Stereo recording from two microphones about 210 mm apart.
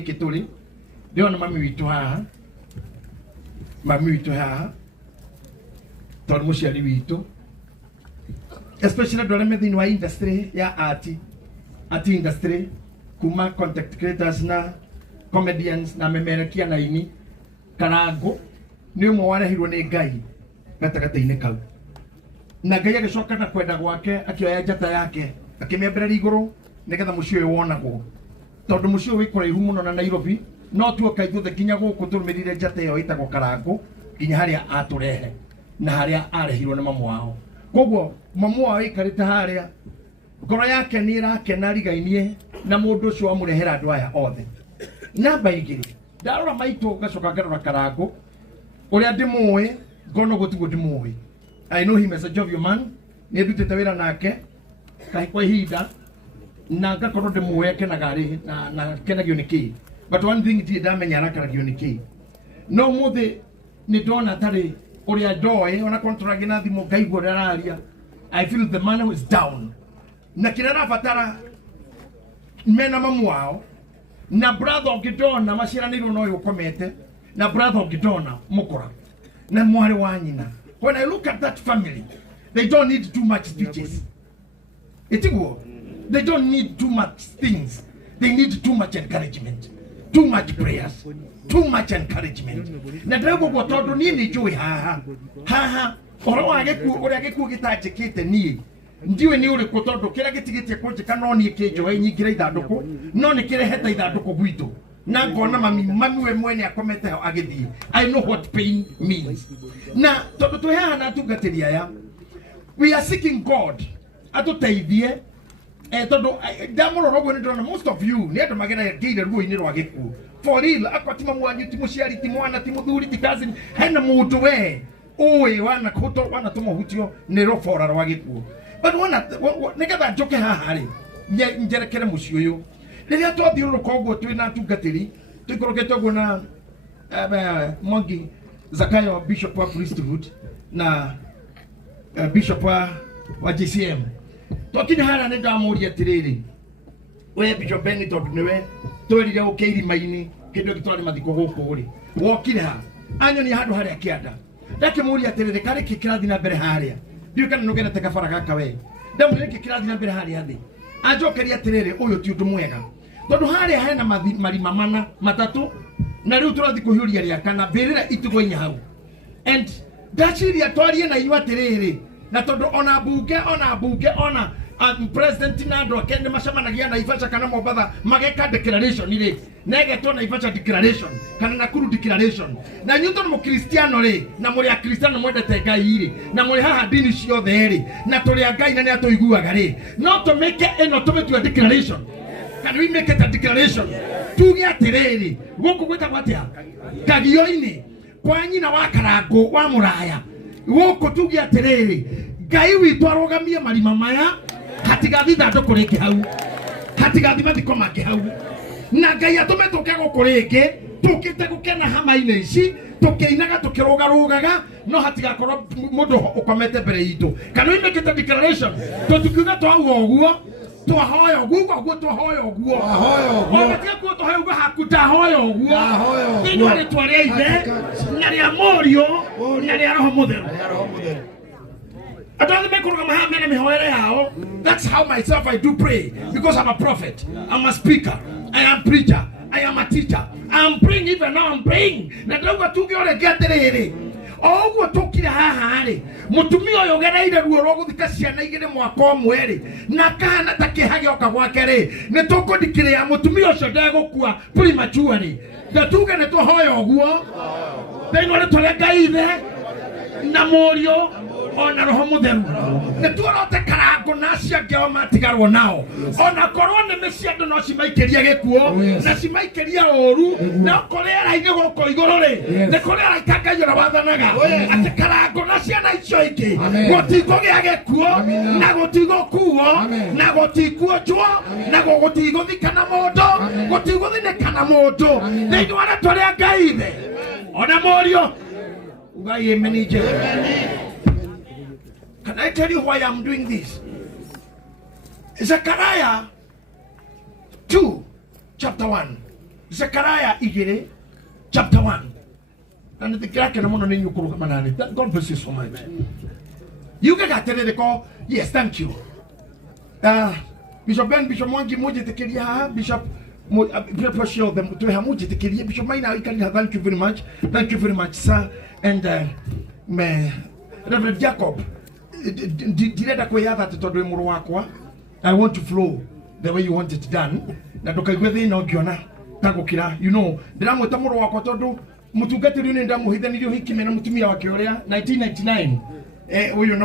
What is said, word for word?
Kituli leo na mami witu haha mami witu haha tondu muciari witu especially ndore methini wa industry ya art art industry kuma content creators na comedians na memerekia na ini Karangu ni umwe warehirwo ni Ngai gatagata-ini kau na Ngai agicoka na kwenda gwake akioya njata yake akimiambĩrĩria iguru nigetha muciĩ ũyũ wonagwo tondu muciĩ wi kuraihu muno na Nairobi no tuoka ithuothe kinya guku turumirire njata ĩyo ĩtagwo Karangu kinya haria aturehe na haria arehirwo ni mamu wao koguo mamu wao ikarite haria ngoro yake ni irakena rigainie na mundu ucio amurehera andu aya othe namba igiri ndarora maitu gacoka ngarora Karangu uria ndimui ngono gutigo ndimui I know him as a jovial man ni ndutite wira nake kahikwa ihinda na ngakorwo ndimui akenaga ari na na kenagio ni ki but one thing ti ndamenya arakaragio ni ki no muthi ni ndona tari uria ndoe ona kontragi na thimu ngaigua rararia I feel the man who is down na kira rabatara mena mamu wao na brother ngidona maciranirwo no yukomete na brother ngidona mukura na mwari wa nyina. When I look at that family, they don't need too much speeches. Etiguo, they don't need too much things. They need too much encouragement, too much prayers, too much encouragement. Na ndego kwa tondu ni ni joy haha haha oro wage ku uri age ku gitajikite ni ndiwe ni uri ku tondu kira gitigitie kunjika no ni kinjo nyingira ithanduku no ni kireheta ithanduku gwitu na ngona mami mami we mwene akomete ho agithii. I know what pain means. Na tondu tuheana na tungatiria ya we are seeking God atuteithie eh tondu ndamurorogwo ni ndona most of you ni andu magera ngeire ruo-ini rwa giku for real akotima mwanyu ti muciari ti mwana ti muthuri ti cousin hena mundu we owe wana kuto wana tumuhutio ni rofora rwa giku but wana nigetha njoke haha ri njerekere muci uyu riria twathiururuka uguo twina tungatiri tuikorokete uguo na Mwangi Zakayo Bishop wa Priesthood na uh, Bishop wa, wa J C M twakinya hara ni ndamuria tiriri we Bishop Benny tondu niwe twirire ukeiri maini kindu gitwari mathiko guku ri wokire ha anyo ni handu haria kianda ndakimuria tiriri kari kikirathi na mbere haria ndiu kana nugerete kabara gaka we ndamuria kikirathi na mbere haria thi anjokeria tiriri uyu ti undu mwega tondu haria hena marima mana matatu na riu turathi kuhiuria ria kana mbirira itugo inya hau And dachiria twari na iwa tiriri na tondu ona bunge ona bunge ona um, president na ndo kende macamanagia na Naivasha kana Mombasa mageka declaration ire negetwo Naivasha declaration kana Nakuru declaration na nyuto mu Kristiano ri na muri a Kristiano mwendete Ngai ri na muri haha dini ciothe ri na turi a Ngai na ni atuiguaga ri no to make eno to make a declaration. Can we make it a declaration? Tuge atiriri guku gwita gwatia Kagio-ini kwa nyina wa Karangu wa Muraya guku tuge atiriri Ngai witu arogamie marima maya hatigathi thanduku riki hau hatigathi mathiko make hau na Ngai atume tuke guku ringi tukite gukena hama-ini ici tukiinaga tukirugarugaga no hatigakorwo mundu ukomete mbere itu. Can we make it a declaration? Tutukiuga twauga uguo twahoya uguo uguo twahoya uguo ahoya uguo watia ku twahoya uguo hakuta hoya uguo ahoya uguo ni ri tware ithe na ri amorio na ri roho mutheru I don't make a That's how myself I do pray. Because I'm a prophet. I'm a speaker. I am preacher. I am a teacher. I'm praying even now. I'm praying. Na don't to get there. Oh, what talking hahari. Mutumio yogereire ruoro guthikacia na igire mwako mweri. Na kana takihage okagwakere. Ne toko dikire ya mutumio shodago kwa prematurely. Da tuge ne to hoyo guo. Beno le tolega ive. Na morio ona roho mutheru ne tuorote Karangu na cia ngeo matigarwo nao ona korwo ne mecia ndo no cimaikeria gikuo na cimaikeria oru na korera ine goko iguru ri ne korera ikangayura wathanaga ati Karangu na ciana icio ingi gotigo gia gikuo na gotigo kuo na gotikuo jwo na gotigo thikana mondo gotigo thikana mondo ne ndo ara tore Ngai ithe ona morio ugai emenije. Can I tell you why I'm doing this? Zechariah two, chapter one. Zechariah igire, chapter one. And the crack and I'm on God bless you so much. You can tell the call. Yes, thank you. Uh, Bishop Ben, Bishop Mwangi Moji Tekiria, Bishop Pressure them to Hamuji Tekiria, Bishop Maina, thank you very much. Thank you very much, sir. And uh, Reverend Jacob. I want to flow the way you want it done. Na tukagwethe ino giona tagukira you know ndiramweta muru wakwa tondu mutungati riu ni ndamuhithaniryo hikime na mutumia wake uria nineteen ninety-nine eh uyu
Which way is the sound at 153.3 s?
55° right (ahead or behind).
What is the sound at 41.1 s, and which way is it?
A man's voice, 55° right (ahead or behind).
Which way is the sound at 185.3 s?
55° right (ahead or behind).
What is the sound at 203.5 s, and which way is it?
Speech, 55° right (ahead or behind).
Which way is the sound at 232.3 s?
45° right (ahead or behind).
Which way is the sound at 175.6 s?
55° right (ahead or behind).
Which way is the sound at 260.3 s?
55° right (ahead or behind).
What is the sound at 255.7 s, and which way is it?
Music, 55° right (ahead or behind).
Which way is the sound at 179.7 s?
55° right (ahead or behind).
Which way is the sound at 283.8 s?
55° right (ahead or behind).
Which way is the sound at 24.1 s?
55° right (ahead or behind).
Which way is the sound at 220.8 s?
55° right (ahead or behind).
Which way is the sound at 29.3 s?
55° right (ahead or behind).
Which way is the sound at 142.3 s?
55° right (ahead or behind).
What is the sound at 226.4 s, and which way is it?
A man's voice, 50° right (ahead or behind).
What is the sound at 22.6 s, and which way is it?
A man's voice, 55° right (ahead or behind).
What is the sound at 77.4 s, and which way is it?
A man's voice, 55° right (ahead or behind).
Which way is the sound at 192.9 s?
55° right (ahead or behind).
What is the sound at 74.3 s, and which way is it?
A man's voice, 55° right (ahead or behind).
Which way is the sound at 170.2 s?
55° right (ahead or behind).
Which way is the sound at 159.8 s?
55° right (ahead or behind).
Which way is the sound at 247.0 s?
55° right (ahead or behind).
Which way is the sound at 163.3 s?
55° right (ahead or behind).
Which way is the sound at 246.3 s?
55° right (ahead or behind).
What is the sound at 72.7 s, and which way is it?
A man's voice, 55° right (ahead or behind).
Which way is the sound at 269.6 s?
50° right (ahead or behind).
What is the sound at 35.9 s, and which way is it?
A man's voice, 55° right (ahead or behind).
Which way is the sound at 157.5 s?
55° right (ahead or behind).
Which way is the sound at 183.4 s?
55° right (ahead or behind).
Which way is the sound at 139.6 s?
45° right (ahead or behind).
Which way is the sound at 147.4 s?
40° right (ahead or behind).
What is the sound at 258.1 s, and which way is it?
Music, 55° right (ahead or behind).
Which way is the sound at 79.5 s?
55° right (ahead or behind).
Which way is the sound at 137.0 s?
55° right (ahead or behind).